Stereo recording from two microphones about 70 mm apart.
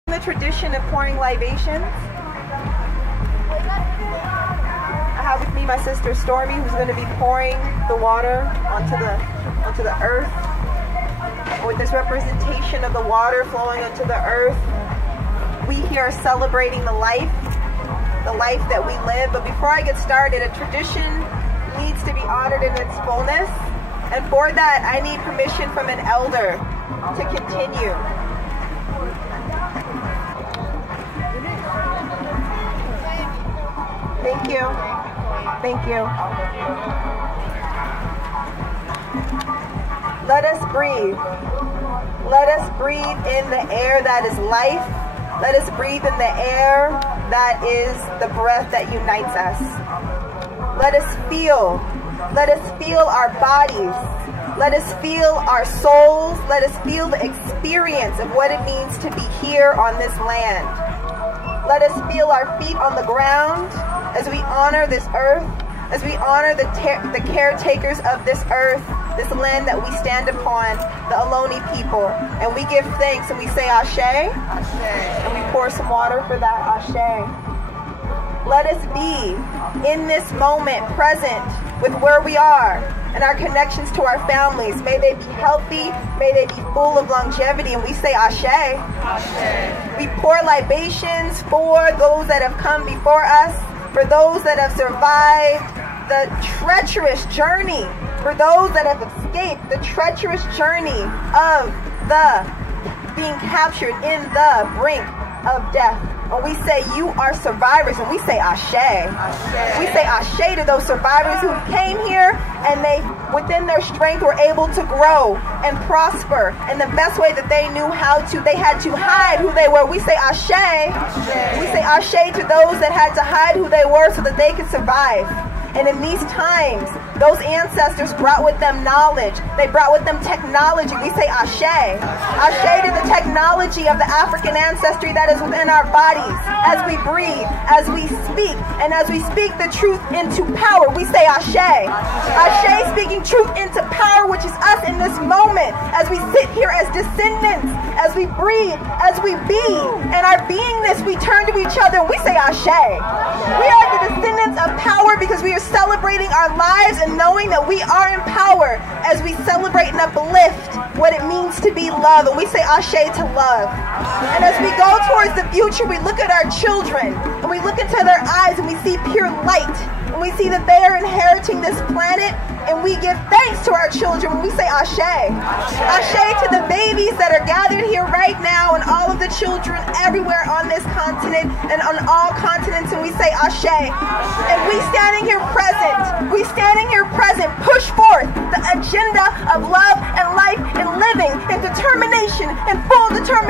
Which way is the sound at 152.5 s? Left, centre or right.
Left.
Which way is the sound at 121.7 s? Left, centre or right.
Right.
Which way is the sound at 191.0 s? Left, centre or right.
Right.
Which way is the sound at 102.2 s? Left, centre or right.
Right.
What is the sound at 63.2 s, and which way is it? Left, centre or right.
Speech, centre.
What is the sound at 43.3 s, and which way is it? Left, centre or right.
Speech, right.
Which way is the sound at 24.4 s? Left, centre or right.
Right.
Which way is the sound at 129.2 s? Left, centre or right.
Right.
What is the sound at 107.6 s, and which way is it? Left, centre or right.
Speech, right.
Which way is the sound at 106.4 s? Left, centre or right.
Right.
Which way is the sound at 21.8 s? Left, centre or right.
Right.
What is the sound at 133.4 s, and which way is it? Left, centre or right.
A woman's voice, right.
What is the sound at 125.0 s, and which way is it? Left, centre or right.
Speech, right.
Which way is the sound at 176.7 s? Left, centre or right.
Centre.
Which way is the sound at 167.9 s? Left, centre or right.
Left.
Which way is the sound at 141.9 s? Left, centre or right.
Left.